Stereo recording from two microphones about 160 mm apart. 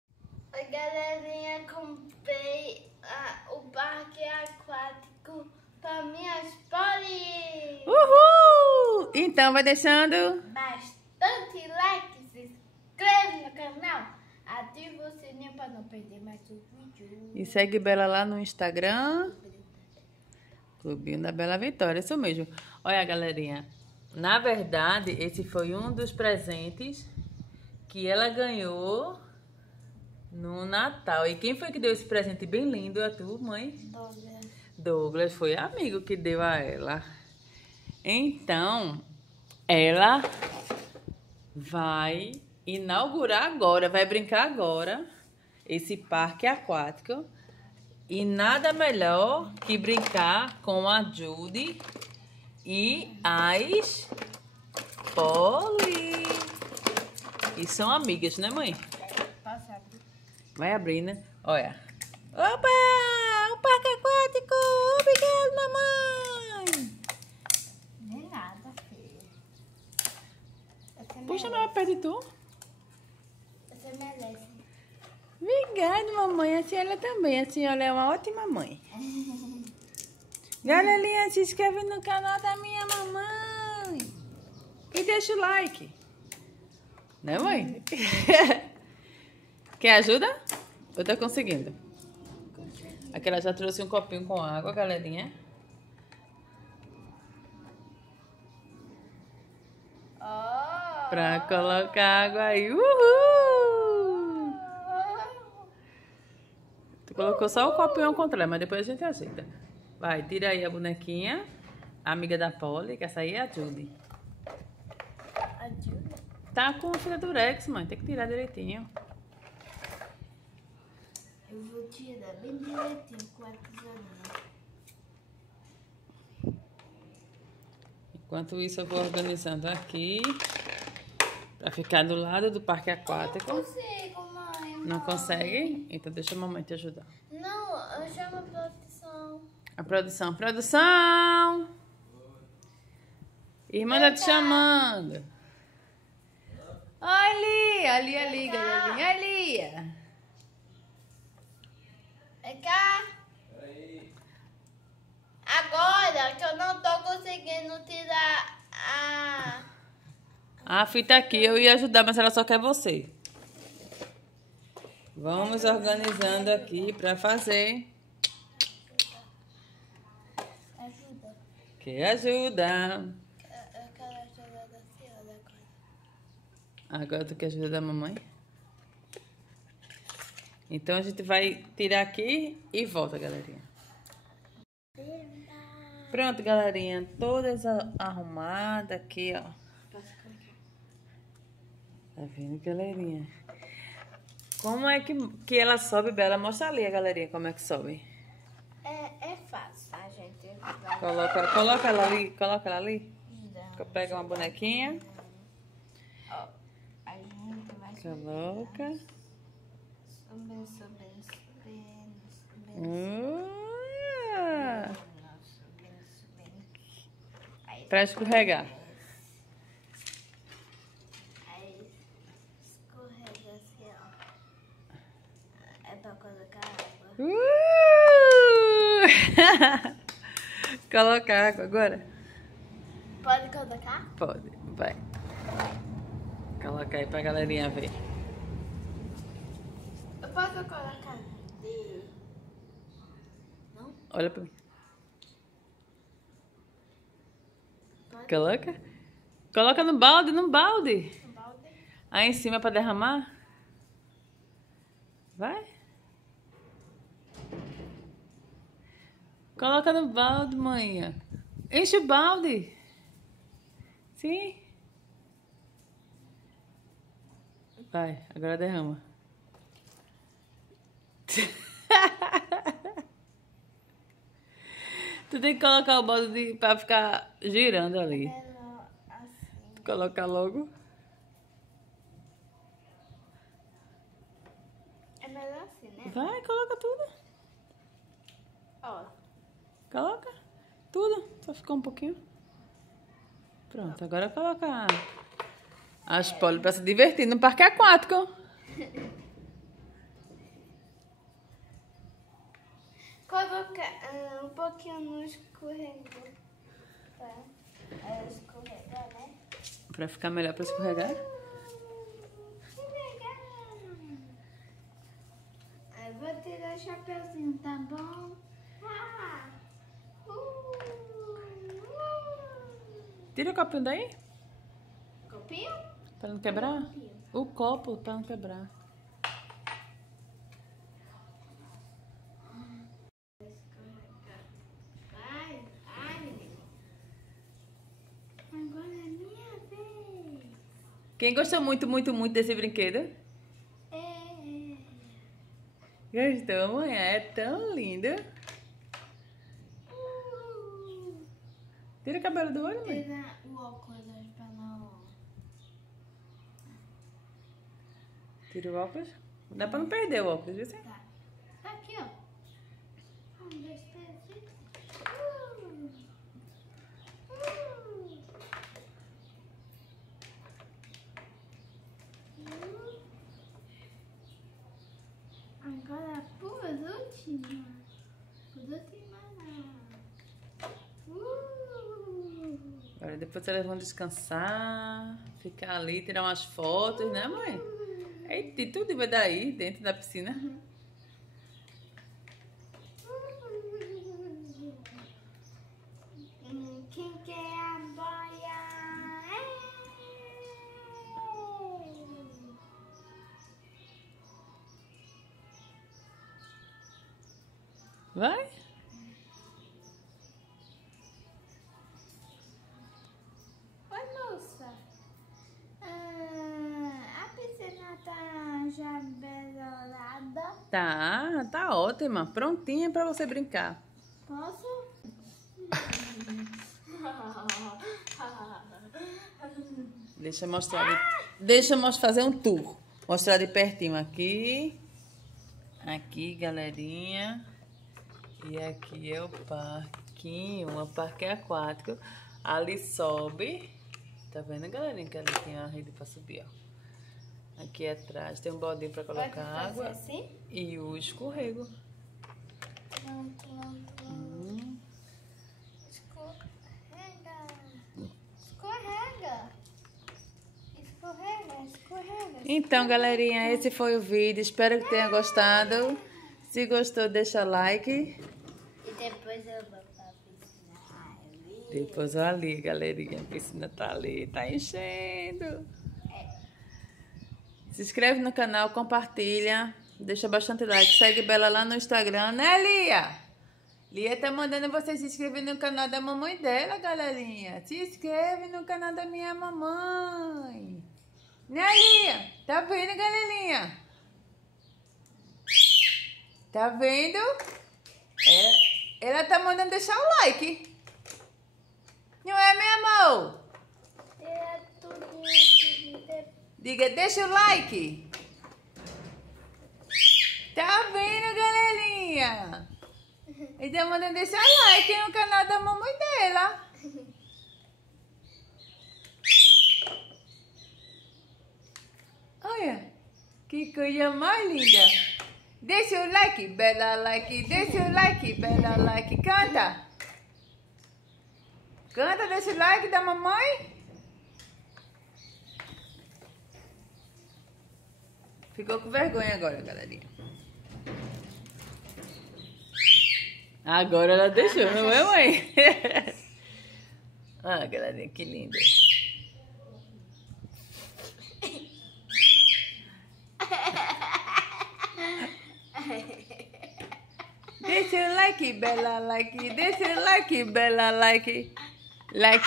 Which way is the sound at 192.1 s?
5° right (ahead or behind).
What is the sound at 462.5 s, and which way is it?
A woman's voice, 10° right (ahead or behind).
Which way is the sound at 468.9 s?
10° left (ahead or behind).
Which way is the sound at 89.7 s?
10° right (ahead or behind).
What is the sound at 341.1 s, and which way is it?
A woman's voice, 25° right (ahead or behind).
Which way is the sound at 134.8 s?
15° right (ahead or behind).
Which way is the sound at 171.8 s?
5° right (ahead or behind).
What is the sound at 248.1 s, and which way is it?
A woman's voice, 10° left (ahead or behind).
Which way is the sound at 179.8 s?
10° right (ahead or behind).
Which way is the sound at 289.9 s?
35° right (ahead or behind).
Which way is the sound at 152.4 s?
5° left (ahead or behind).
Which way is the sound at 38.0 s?
15° right (ahead or behind).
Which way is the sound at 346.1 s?
15° right (ahead or behind).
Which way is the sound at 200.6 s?
10° right (ahead or behind).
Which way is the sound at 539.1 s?
20° right (ahead or behind).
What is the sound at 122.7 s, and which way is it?
Speech, centre (ahead or behind).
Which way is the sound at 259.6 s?
30° right (ahead or behind).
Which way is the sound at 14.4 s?
10° left (ahead or behind).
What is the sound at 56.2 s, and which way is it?
Music, 25° right (ahead or behind).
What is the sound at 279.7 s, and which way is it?
A woman's voice, 25° right (ahead or behind).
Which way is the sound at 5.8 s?
10° left (ahead or behind).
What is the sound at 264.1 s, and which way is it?
A woman's voice, 15° right (ahead or behind).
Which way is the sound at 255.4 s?
15° right (ahead or behind).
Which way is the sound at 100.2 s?
5° left (ahead or behind).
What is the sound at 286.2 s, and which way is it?
A woman's voice, 40° right (ahead or behind).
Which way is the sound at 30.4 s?
5° left (ahead or behind).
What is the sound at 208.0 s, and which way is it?
Speech, 15° right (ahead or behind).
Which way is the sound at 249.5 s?
5° right (ahead or behind).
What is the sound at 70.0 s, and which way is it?
Typing, 10° right (ahead or behind).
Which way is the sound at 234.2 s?
5° left (ahead or behind).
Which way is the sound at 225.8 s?
10° left (ahead or behind).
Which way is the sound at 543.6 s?
20° right (ahead or behind).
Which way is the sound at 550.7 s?
25° left (ahead or behind).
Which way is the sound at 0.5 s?
10° left (ahead or behind).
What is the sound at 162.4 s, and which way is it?
Speech, 40° right (ahead or behind).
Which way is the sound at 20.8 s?
15° right (ahead or behind).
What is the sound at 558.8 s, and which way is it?
A woman's voice, 15° right (ahead or behind).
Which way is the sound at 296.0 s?
25° right (ahead or behind).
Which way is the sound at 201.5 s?
25° right (ahead or behind).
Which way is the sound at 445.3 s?
5° right (ahead or behind).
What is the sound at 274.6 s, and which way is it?
Speech, 25° right (ahead or behind).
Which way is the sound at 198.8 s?
10° left (ahead or behind).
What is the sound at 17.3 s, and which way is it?
Speech, 15° right (ahead or behind).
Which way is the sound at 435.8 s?
5° right (ahead or behind).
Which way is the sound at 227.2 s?
10° right (ahead or behind).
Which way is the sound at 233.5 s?
25° left (ahead or behind).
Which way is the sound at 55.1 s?
15° right (ahead or behind).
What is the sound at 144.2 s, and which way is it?
A woman's voice, 25° right (ahead or behind).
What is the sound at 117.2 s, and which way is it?
Speech, 5° right (ahead or behind).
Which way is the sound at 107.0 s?
5° right (ahead or behind).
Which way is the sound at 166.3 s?
45° right (ahead or behind).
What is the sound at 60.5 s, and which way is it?
Typing, 15° right (ahead or behind).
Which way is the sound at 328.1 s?
25° right (ahead or behind).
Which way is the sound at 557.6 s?
20° right (ahead or behind).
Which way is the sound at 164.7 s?
40° right (ahead or behind).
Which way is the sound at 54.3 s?
35° right (ahead or behind).